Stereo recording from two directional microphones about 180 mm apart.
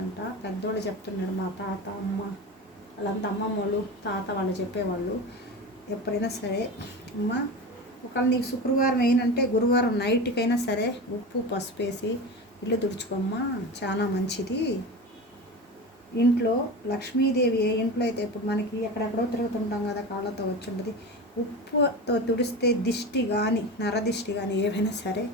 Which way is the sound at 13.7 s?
70° left (ahead or behind).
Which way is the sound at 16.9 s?
65° left (ahead or behind).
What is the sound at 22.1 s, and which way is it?
Speech, 65° left (ahead or behind).